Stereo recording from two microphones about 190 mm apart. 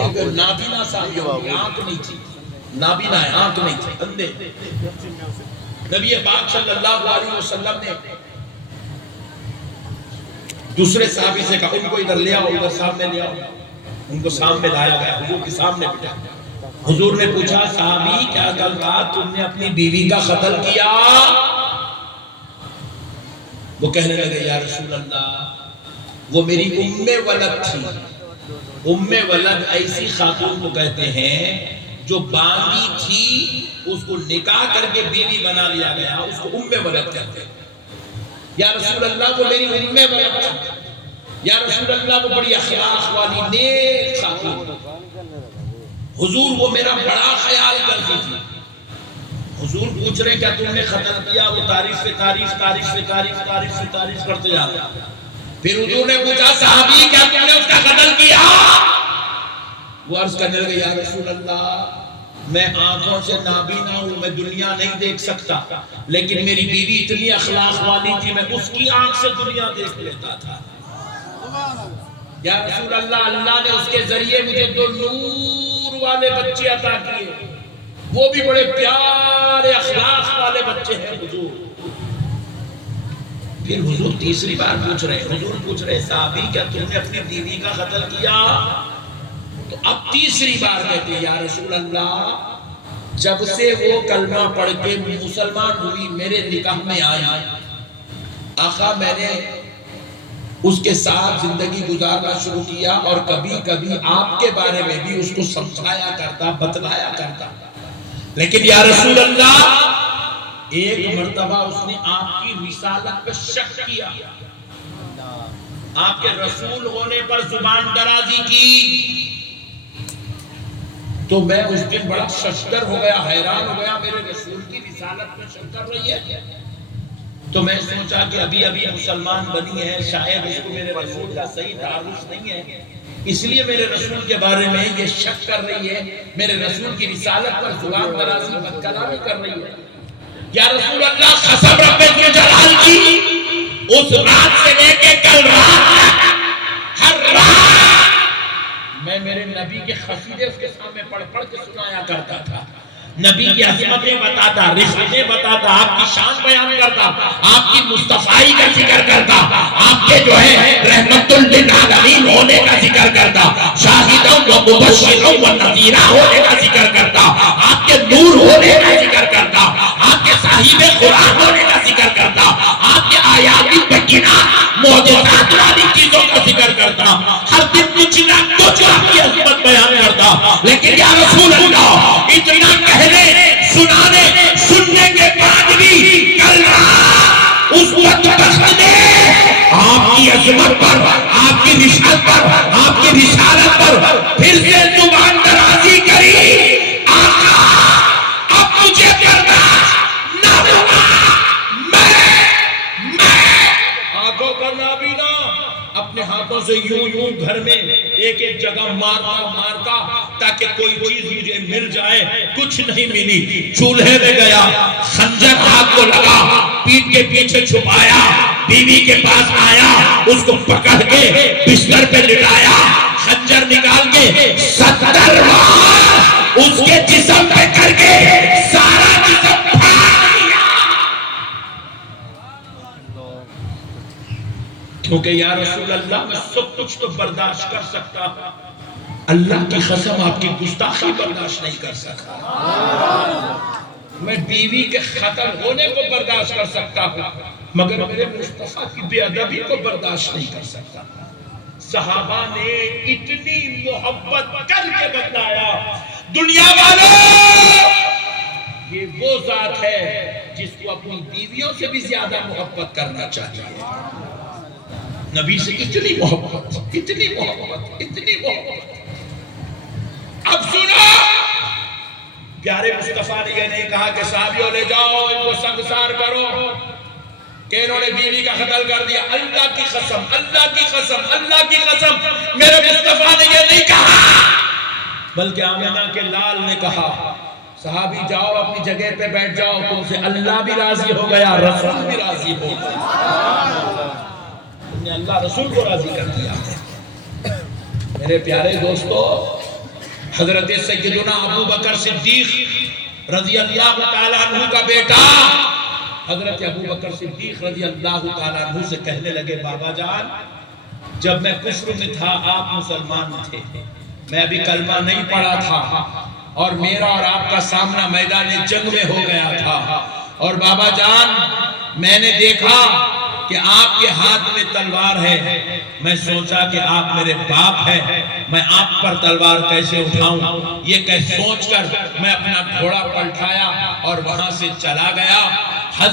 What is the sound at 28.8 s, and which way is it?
A man's voice, 65° right (ahead or behind).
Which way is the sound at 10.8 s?
65° right (ahead or behind).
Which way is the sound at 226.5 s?
65° right (ahead or behind).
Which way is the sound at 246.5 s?
65° right (ahead or behind).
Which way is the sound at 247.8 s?
65° right (ahead or behind).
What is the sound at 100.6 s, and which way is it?
A man's voice, 65° right (ahead or behind).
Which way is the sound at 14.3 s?
65° right (ahead or behind).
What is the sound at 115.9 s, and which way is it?
A man's voice, 65° right (ahead or behind).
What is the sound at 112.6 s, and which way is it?
A man's voice, 65° right (ahead or behind).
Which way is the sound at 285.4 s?
70° right (ahead or behind).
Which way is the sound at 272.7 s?
70° right (ahead or behind).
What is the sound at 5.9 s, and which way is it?
A man's voice, 65° right (ahead or behind).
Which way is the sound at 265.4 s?
70° right (ahead or behind).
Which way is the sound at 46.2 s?
65° right (ahead or behind).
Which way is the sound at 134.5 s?
65° right (ahead or behind).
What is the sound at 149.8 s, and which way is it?
A man's voice, 70° right (ahead or behind).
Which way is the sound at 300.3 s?
65° right (ahead or behind).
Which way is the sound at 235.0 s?
65° right (ahead or behind).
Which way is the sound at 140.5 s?
70° right (ahead or behind).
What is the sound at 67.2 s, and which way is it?
A man's voice, 65° right (ahead or behind).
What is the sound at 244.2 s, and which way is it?
A man's voice, 65° right (ahead or behind).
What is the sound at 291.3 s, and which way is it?
A man's voice, 65° right (ahead or behind).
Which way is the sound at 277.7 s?
70° right (ahead or behind).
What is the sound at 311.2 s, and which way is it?
A man's voice, 70° right (ahead or behind).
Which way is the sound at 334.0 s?
70° right (ahead or behind).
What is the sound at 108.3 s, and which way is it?
A man's voice, 65° right (ahead or behind).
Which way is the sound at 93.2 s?
60° right (ahead or behind).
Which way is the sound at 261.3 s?
65° right (ahead or behind).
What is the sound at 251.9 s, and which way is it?
Music, 65° right (ahead or behind).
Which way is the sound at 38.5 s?
60° right (ahead or behind).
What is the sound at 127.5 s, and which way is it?
A man's voice, 65° right (ahead or behind).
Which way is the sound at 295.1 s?
65° right (ahead or behind).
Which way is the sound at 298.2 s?
65° right (ahead or behind).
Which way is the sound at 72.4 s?
65° right (ahead or behind).